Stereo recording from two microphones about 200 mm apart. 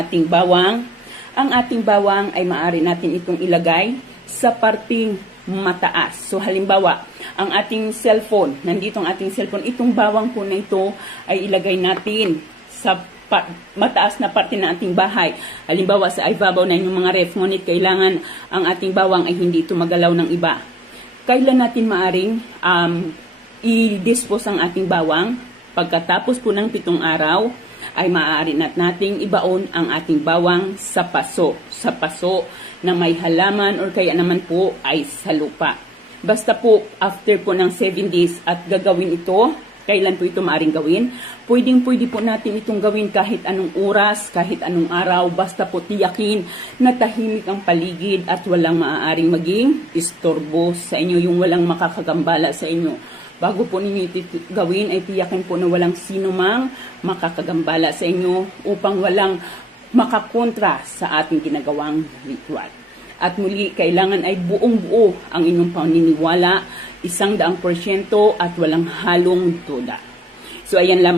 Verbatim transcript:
ating bawang. Ang ating bawang ay maaari natin itong ilagay sa parting mataas. So halimbawa, ang ating cellphone, nandito ang ating cellphone, itong bawang po na ito ay ilagay natin sa mataas na parte ng ating bahay. Halimbawa, sa ibabaw na inyong mga ref, ngunit kailangan ang ating bawang ay hindi ito magalaw ng iba. Kailan natin maaring um, i-dispose ang ating bawang? Pagkatapos po ng pitong araw, ay maaari nating ibaon ang ating bawang sa paso. Sa paso na may halaman or kaya naman po ay sa lupa. Basta po after po ng seven days at gagawin ito, kailan po ito maaring gawin? Pwedeng pwede po natin itong gawin kahit anong oras, kahit anong araw, basta po tiyakin na tahimik ang paligid at walang maaaring maging istorbo sa inyo, yung walang makakagambala sa inyo. Bago po ninyo ito gawin, ay tiyakin po na walang sino mang makakagambala sa inyo upang walang makakontra sa ating ginagawang ritual. At muli, kailangan ay buong-buo ang inyong paniniwala, isang daang porsyento at walang halong duda. So, ayan lamang.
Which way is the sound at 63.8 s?
20° right (ahead or behind).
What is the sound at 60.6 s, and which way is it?
Speech, 25° right (ahead or behind).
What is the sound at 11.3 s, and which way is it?
Speech, 25° right (ahead or behind).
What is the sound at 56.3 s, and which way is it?
Speech, 20° right (ahead or behind).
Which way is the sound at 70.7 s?
25° right (ahead or behind).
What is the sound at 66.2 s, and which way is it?
Speech, 25° right (ahead or behind).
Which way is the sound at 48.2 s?
25° right (ahead or behind).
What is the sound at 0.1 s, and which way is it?
Speech, 25° right (ahead or behind).